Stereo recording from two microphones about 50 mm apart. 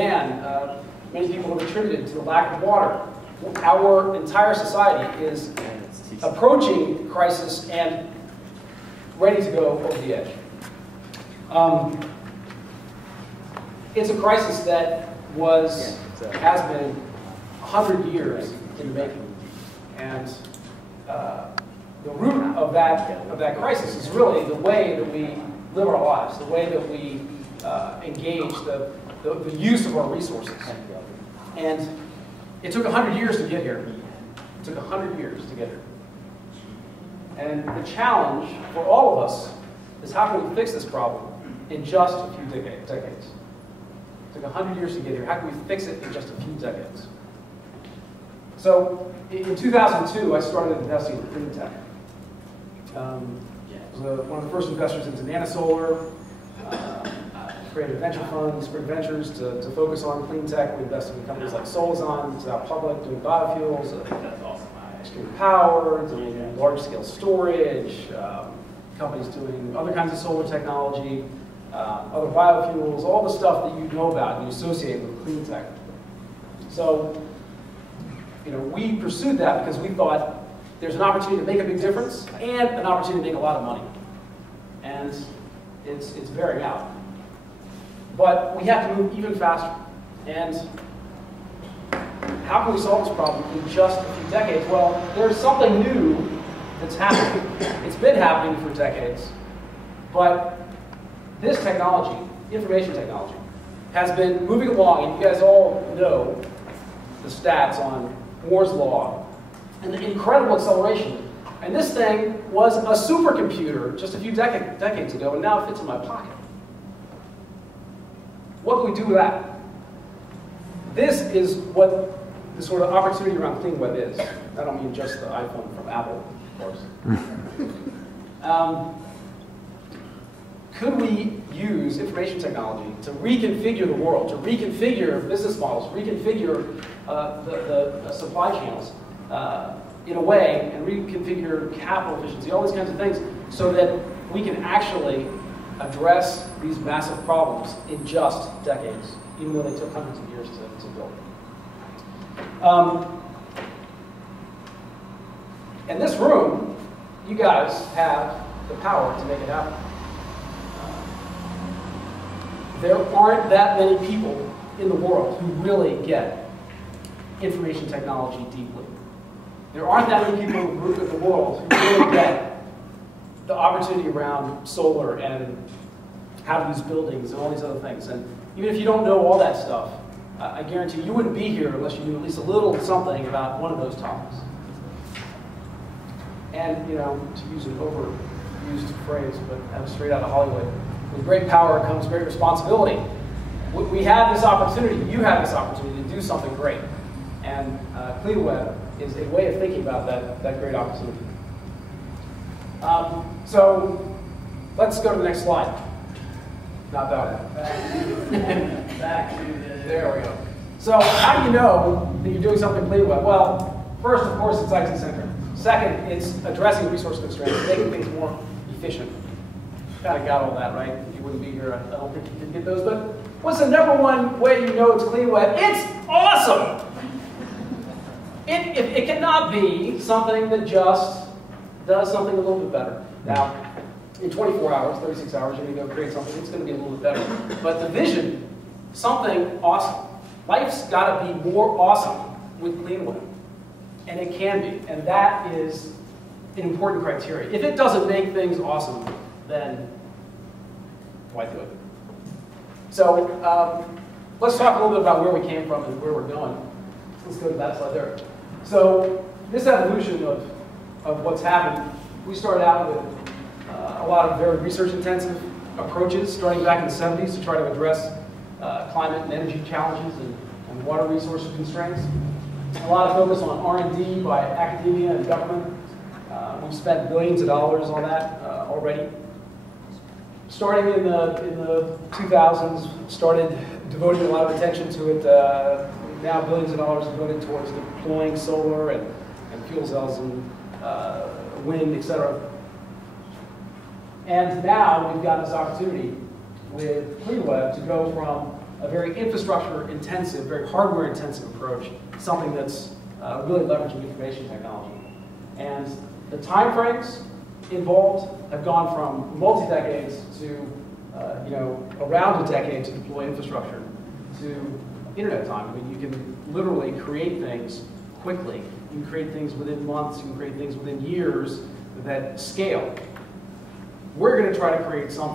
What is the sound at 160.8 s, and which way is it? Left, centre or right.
Vehicle, centre.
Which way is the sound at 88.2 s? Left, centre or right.
Centre.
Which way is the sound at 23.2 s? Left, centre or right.
Centre.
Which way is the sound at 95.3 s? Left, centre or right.
Centre.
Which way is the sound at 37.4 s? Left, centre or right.
Centre.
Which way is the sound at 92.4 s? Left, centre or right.
Centre.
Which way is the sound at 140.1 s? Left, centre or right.
Centre.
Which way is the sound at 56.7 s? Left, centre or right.
Left.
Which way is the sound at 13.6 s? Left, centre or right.
Centre.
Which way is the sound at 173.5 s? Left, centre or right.
Centre.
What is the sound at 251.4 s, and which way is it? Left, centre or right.
Speech, centre.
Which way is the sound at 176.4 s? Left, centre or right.
Centre.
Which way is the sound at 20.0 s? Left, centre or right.
Centre.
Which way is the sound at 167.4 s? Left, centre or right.
Centre.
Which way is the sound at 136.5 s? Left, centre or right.
Centre.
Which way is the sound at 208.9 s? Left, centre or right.
Centre.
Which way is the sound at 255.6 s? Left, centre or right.
Centre.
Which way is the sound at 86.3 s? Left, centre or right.
Centre.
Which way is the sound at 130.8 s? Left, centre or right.
Centre.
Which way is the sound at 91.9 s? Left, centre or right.
Right.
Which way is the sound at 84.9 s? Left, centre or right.
Centre.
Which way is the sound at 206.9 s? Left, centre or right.
Centre.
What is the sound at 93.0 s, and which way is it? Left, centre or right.
Speech, centre.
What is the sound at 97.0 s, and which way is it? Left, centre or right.
A man's voice, centre.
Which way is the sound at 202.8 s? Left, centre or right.
Centre.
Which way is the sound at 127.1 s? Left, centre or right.
Left.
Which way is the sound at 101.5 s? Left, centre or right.
Centre.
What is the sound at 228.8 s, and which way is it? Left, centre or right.
A man's voice, centre.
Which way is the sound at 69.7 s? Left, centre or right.
Centre.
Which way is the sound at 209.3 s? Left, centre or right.
Centre.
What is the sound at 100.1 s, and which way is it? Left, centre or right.
A man's voice, centre.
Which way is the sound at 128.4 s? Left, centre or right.
Centre.